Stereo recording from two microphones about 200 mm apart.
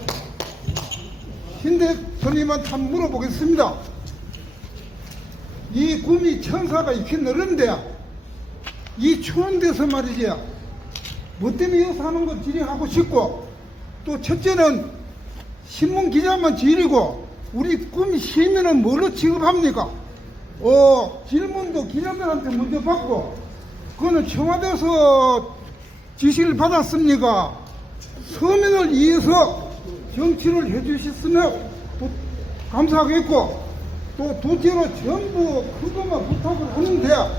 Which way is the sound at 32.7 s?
5° left (ahead or behind).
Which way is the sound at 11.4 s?
Centre (ahead or behind).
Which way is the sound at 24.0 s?
5° right (ahead or behind).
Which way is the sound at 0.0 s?
60° left (ahead or behind).